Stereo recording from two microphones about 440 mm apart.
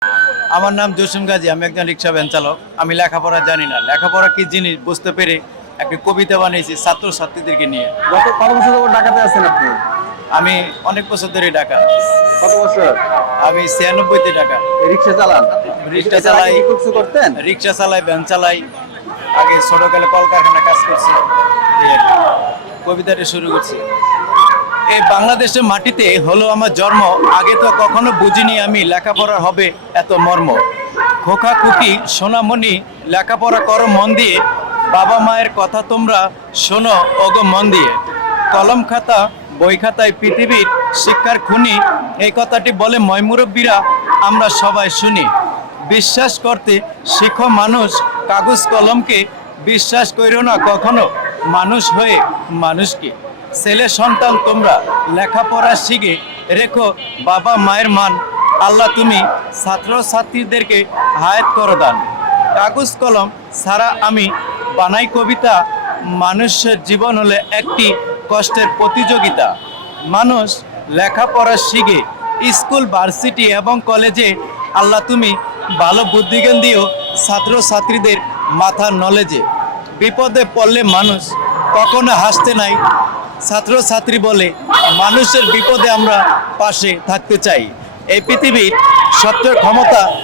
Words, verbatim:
আমার নাম জসিম গাজী, আমি একজন রিক্সা ভ্যান চালক। আমি লেখাপড়া জানি না, লেখাপড়া কি জিনিস বুঝতে পেরে একটা কবিতা বানিয়েছি ছাত্র ছাত্রীদেরকে নিয়ে। গত কত বছর ধরে ঢাকাতে আছেন আপনি? আমি অনেক বছর ধরে ঢাকা। কত বছর? আমি ছিয়ানব্বইতে ঢাকা। রিক্সা চালান? রিক্সা চালাই। কি করতেন? রিক্সা চালাই, ভ্যান চালাই। আগে ছোটকালে কলকারখানা কাজ করছি, কবিতাটা শুরু করছি। এই বাংলাদেশের মাটিতে হলো আমার জন্ম, আগে তো কখনো বুঝিনি আমি লেখাপড়া হবে এত মর্ম। খোকা খুকি সোনামণি লেখাপড়া করো মন দিয়ে, বাবা মায়ের কথা তোমরা শোনো ওগো মন দিয়ে। কলম খাতা বই খাতায় পৃথিবীর শিক্ষার খুনি, এই কথাটি বলে ময়মুরব্বীরা আমরা সবাই শুনি। বিশ্বাস করতে শিখো মানুষ কাগজ কলমকে, বিশ্বাস করো না কখনো মানুষ হয়ে মানুষকে। ছেলে সন্তান তোমরা লেখাপড়া শিখে রেখো বাবা মায়ের মান, আল্লাহ তুমি ছাত্র ছাত্রীদেরকে হায়াত করো দান। কাগজ কলম ছাড়া আমি বানাই কবিতা, মানুষের জীবন হলে একটি কষ্টের প্রতিযোগিতা। মানুষ লেখাপড়া শিখে স্কুল ভার্সিটি এবং কলেজে, আল্লাহ তুমি ভালো বুদ্ধিজ্ঞান দিও ছাত্র ছাত্রীদের মাথার নলেজে। বিপদে পড়লে মানুষ কখনো হাসতে নাই, ছাত্র ছাত্রী বলে মানুষের বিপদে আমরা পাশে থাকতে চাই। এই পৃথিবীর সত্যের ক্ষমতা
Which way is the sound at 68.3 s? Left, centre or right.
Left.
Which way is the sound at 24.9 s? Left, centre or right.
Left.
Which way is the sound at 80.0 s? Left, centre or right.
Left.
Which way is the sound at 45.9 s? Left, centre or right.
Left.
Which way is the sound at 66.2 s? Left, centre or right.
Left.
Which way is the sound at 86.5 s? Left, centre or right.
Left.